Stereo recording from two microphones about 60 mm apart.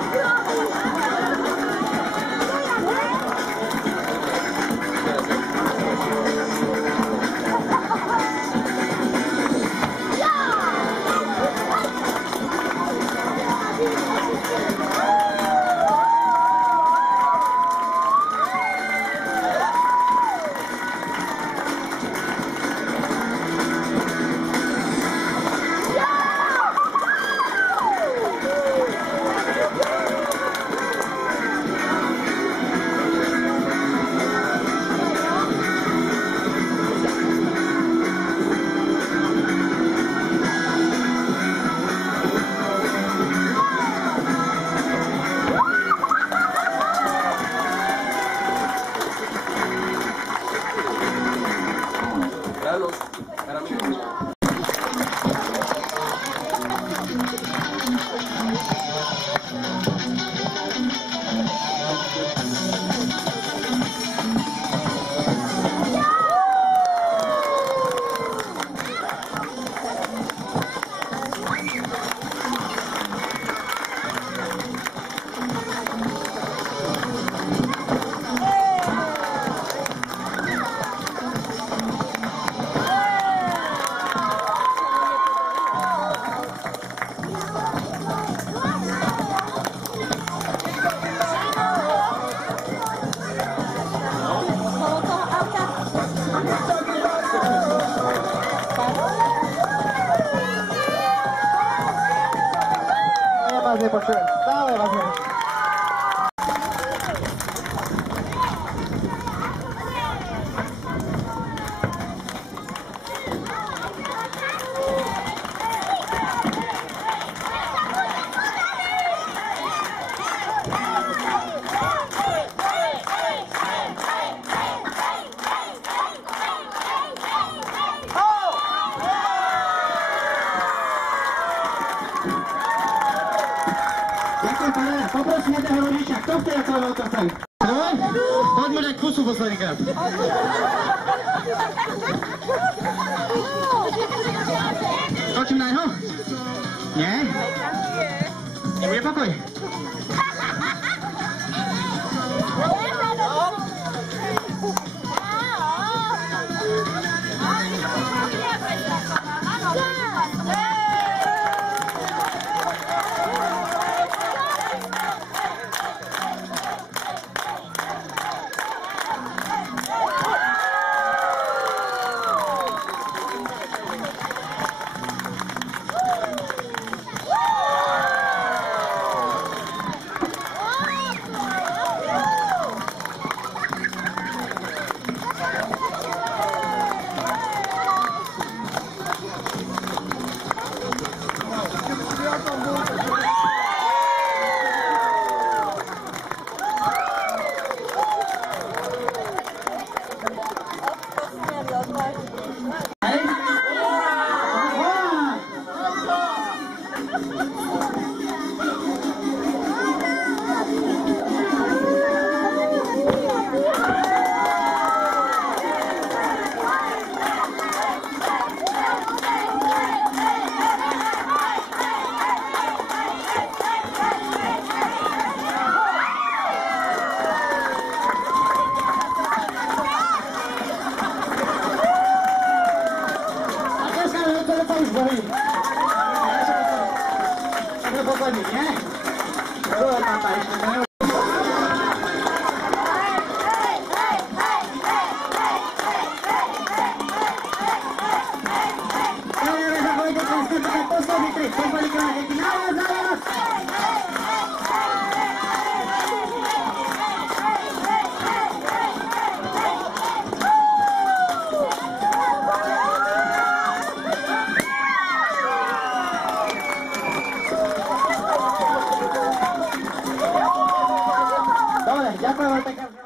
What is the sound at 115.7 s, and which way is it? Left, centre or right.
Run, right.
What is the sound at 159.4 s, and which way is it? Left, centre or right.
Music, right.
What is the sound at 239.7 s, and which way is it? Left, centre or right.
Chatter, centre.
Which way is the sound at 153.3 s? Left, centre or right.
Centre.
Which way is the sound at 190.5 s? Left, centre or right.
Centre.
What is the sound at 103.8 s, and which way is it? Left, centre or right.
Run, centre.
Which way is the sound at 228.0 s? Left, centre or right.
Centre.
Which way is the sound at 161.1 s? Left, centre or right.
Centre.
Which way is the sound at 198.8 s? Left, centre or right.
Right.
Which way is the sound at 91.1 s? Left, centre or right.
Centre.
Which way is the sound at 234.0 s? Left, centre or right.
Centre.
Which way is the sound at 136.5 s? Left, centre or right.
Centre.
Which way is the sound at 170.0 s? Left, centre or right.
Centre.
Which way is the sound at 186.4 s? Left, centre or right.
Centre.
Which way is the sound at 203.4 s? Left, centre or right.
Centre.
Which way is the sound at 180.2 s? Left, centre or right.
Right.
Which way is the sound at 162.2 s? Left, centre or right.
Centre.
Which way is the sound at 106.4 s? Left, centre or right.
Centre.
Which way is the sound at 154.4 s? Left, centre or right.
Right.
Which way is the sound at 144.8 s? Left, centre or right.
Centre.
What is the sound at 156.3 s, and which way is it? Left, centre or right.
Music, right.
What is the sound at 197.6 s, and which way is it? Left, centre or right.
Crowd, centre.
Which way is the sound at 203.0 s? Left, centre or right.
Centre.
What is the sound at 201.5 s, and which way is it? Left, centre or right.
Music, centre.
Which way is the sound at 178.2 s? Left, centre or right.
Centre.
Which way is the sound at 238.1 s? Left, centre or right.
Centre.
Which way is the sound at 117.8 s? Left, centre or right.
Right.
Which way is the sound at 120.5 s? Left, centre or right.
Right.